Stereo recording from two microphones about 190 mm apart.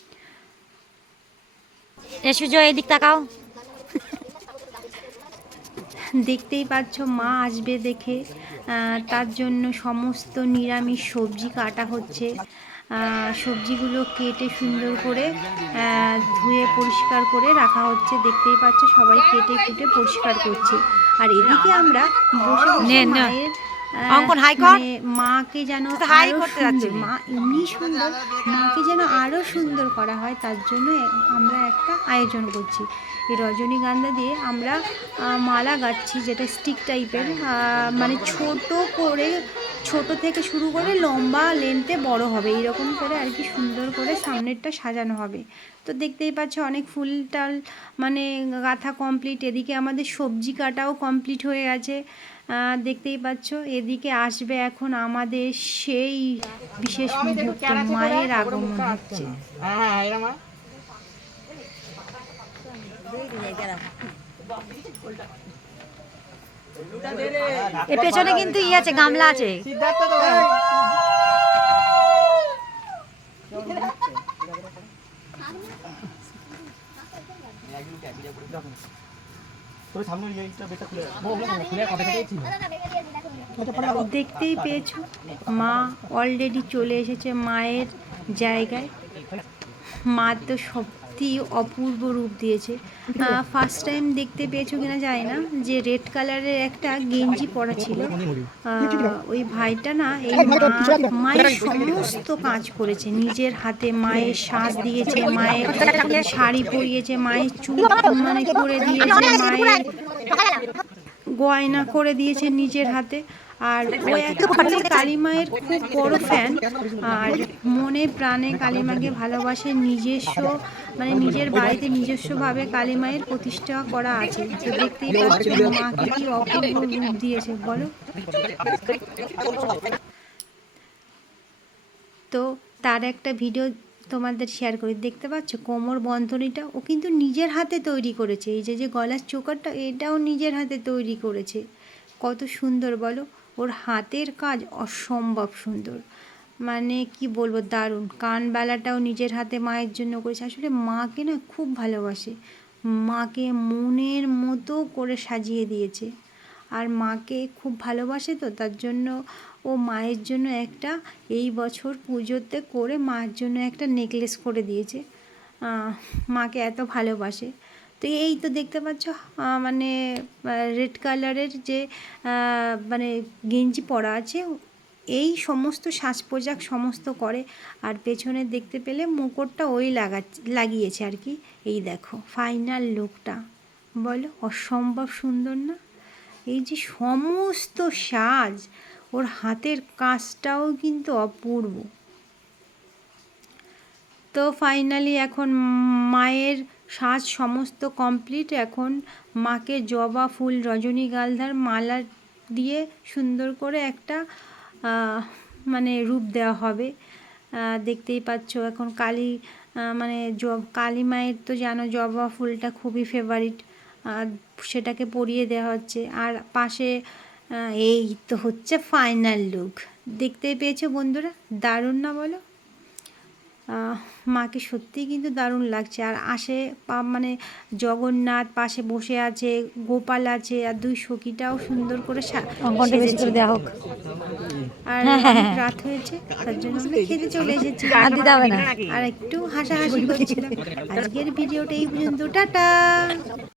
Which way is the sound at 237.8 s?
15° left (ahead or behind).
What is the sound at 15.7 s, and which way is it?
A woman's voice, 5° right (ahead or behind).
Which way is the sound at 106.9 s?
Centre (ahead or behind).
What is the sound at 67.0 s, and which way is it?
Speech, 5° right (ahead or behind).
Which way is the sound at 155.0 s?
Centre (ahead or behind).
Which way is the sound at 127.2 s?
5° right (ahead or behind).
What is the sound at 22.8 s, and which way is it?
Speech, centre (ahead or behind).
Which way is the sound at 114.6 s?
10° left (ahead or behind).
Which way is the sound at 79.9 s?
20° right (ahead or behind).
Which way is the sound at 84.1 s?
5° right (ahead or behind).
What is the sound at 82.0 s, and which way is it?
Speech, 55° right (ahead or behind).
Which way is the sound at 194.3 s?
Centre (ahead or behind).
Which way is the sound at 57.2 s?
20° right (ahead or behind).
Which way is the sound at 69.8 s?
20° right (ahead or behind).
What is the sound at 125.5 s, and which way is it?
A man's voice, 45° left (ahead or behind).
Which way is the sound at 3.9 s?
5° right (ahead or behind).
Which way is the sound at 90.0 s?
Centre (ahead or behind).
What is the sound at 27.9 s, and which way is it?
Speech, 25° left (ahead or behind).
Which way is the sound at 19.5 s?
60° left (ahead or behind).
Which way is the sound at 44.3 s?
5° right (ahead or behind).